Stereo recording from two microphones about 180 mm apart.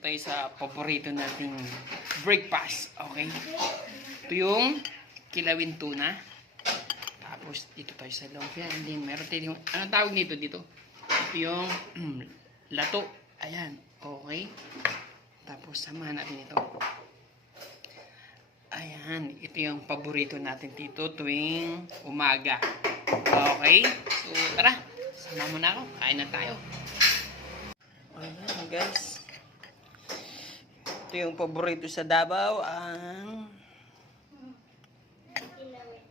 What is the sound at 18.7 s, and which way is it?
A woman's voice, 15° right (ahead or behind).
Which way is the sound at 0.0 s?
15° right (ahead or behind).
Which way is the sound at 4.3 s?
15° right (ahead or behind).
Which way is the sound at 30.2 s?
5° left (ahead or behind).